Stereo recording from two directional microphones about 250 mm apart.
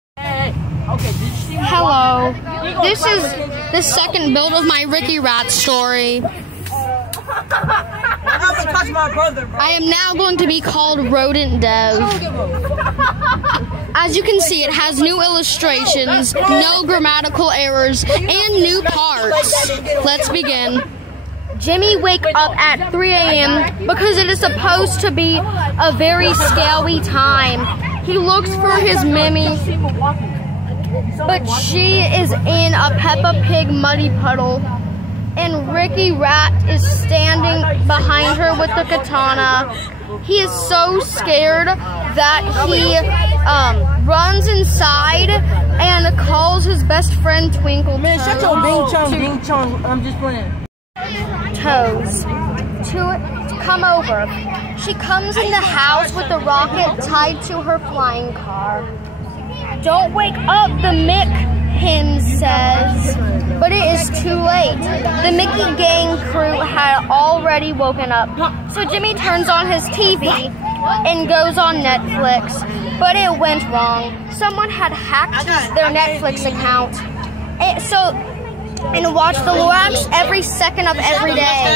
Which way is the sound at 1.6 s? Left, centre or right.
Centre.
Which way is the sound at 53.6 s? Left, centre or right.
Centre.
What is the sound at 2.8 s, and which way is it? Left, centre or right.
Speech, centre.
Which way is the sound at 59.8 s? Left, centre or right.
Centre.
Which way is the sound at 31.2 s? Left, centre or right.
Centre.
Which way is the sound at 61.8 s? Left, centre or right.
Centre.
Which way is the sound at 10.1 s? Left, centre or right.
Right.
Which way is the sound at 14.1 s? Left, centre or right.
Right.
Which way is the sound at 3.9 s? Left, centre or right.
Right.